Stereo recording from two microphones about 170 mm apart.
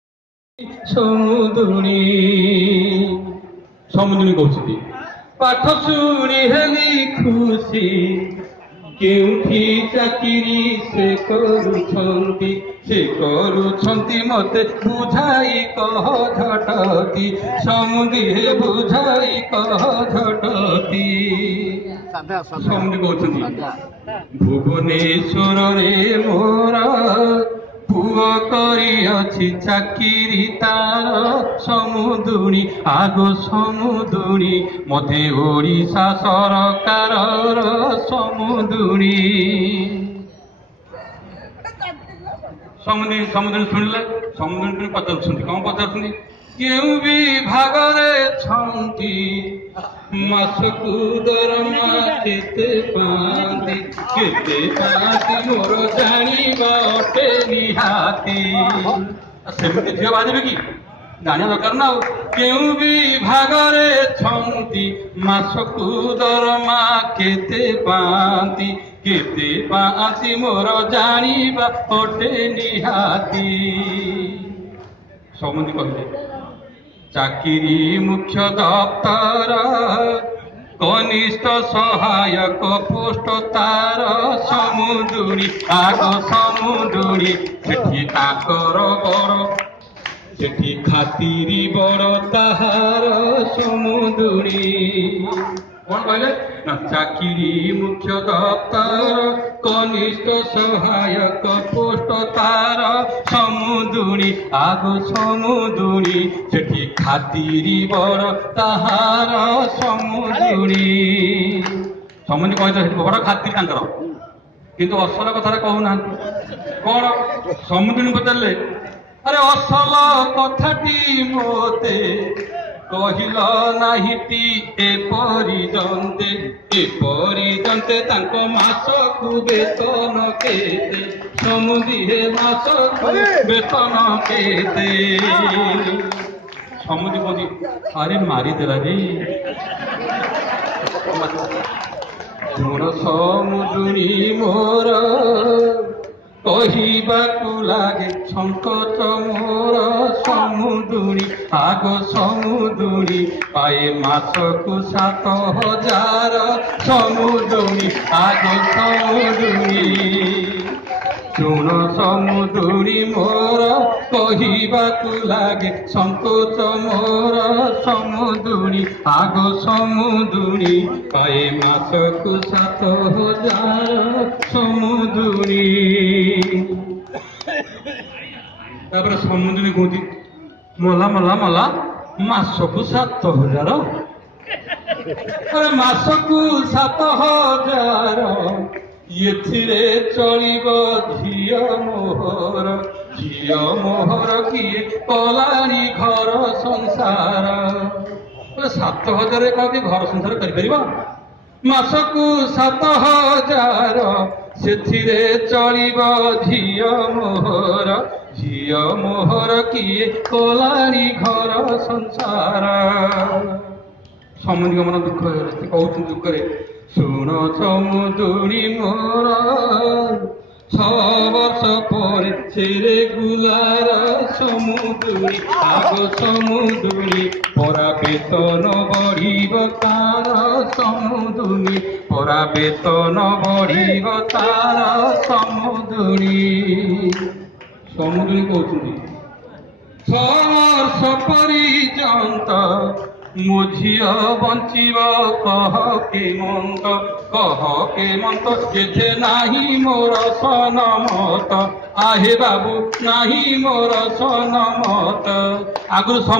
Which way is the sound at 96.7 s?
5° left (ahead or behind).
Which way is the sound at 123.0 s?
15° right (ahead or behind).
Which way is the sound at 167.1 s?
20° right (ahead or behind).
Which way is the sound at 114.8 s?
15° right (ahead or behind).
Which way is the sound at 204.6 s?
15° right (ahead or behind).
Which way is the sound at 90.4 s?
45° left (ahead or behind).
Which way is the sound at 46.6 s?
5° right (ahead or behind).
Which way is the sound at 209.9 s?
10° right (ahead or behind).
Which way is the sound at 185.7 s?
15° right (ahead or behind).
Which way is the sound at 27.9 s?
10° right (ahead or behind).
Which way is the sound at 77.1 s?
10° right (ahead or behind).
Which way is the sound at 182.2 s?
5° right (ahead or behind).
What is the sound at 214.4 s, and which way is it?
Mantra, 10° right (ahead or behind).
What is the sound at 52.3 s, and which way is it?
Speech, 55° left (ahead or behind).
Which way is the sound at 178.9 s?
60° left (ahead or behind).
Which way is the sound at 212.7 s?
10° right (ahead or behind).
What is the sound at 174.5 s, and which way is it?
Music, 45° left (ahead or behind).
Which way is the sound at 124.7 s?
10° left (ahead or behind).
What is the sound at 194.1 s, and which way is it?
A man's voice, 20° right (ahead or behind).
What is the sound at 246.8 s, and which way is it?
A man's voice, 20° right (ahead or behind).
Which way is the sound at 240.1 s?
65° right (ahead or behind).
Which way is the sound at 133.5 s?
30° left (ahead or behind).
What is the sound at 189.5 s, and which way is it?
Male singing, 15° right (ahead or behind).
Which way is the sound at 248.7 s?
20° right (ahead or behind).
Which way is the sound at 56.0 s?
55° left (ahead or behind).